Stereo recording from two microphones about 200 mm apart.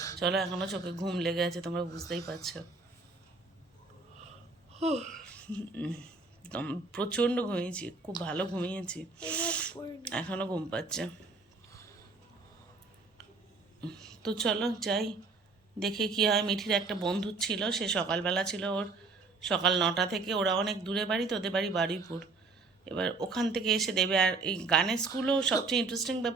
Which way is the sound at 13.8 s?
5° left (ahead or behind).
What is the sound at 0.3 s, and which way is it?
Speech, centre (ahead or behind).